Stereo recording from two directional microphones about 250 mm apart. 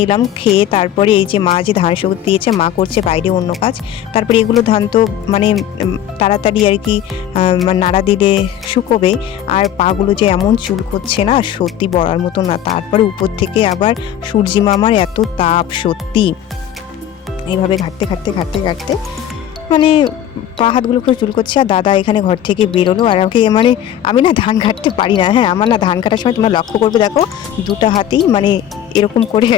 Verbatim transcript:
নিলাম, খেয়ে তারপরে এই যে মা যে ধান শুকোতে দিয়েছে, মা করছে বাইরে অন্য কাজ। তারপরে এগুলো ধান তো মানে তাড়াতাড়ি আর কি নাড়া দিলে শুকোবে। আর পাগুলো যে এমন চুল করছে না, সত্যি বলার মতো না। তারপরে উপর থেকে আবার সূর্যি মামার এত তাপ, সত্যি এইভাবে ঘাটতে ঘাটতে ঘাটতে ঘাটতে মানে পা হাতগুলো খুব চুল করছে। আর দাদা এখানে ঘর থেকে বেরোলো, আর আমাকে মানে আমি না ধান কাটতে পারি না। হ্যাঁ, আমার না ধান কাটার সময় তোমরা লক্ষ্য করবে, দেখো দুটো হাতেই মানে এরকম করে আর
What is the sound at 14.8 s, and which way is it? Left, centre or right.
Speech, left.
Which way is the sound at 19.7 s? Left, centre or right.
Centre.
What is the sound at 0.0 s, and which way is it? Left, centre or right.
A woman's voice, left.